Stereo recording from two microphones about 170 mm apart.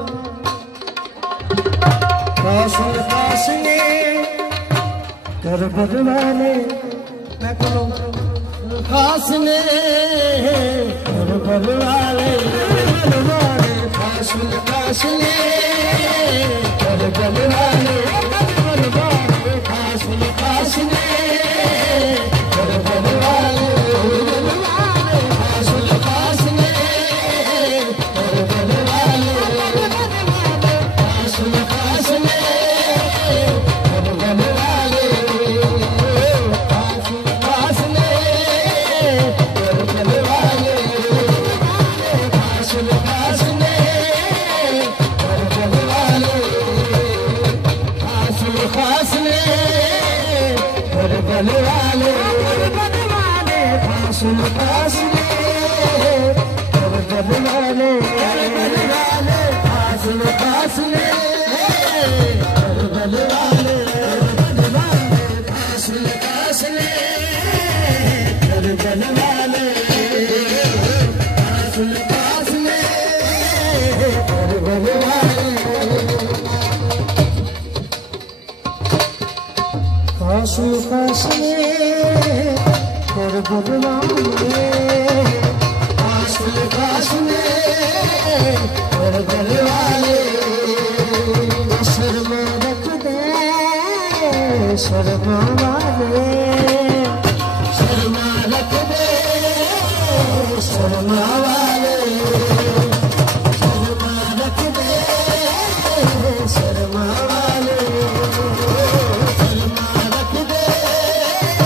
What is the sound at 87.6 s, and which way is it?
Music, 20° right (ahead or behind).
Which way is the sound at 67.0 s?
55° right (ahead or behind).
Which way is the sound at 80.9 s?
20° right (ahead or behind).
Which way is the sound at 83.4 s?
20° right (ahead or behind).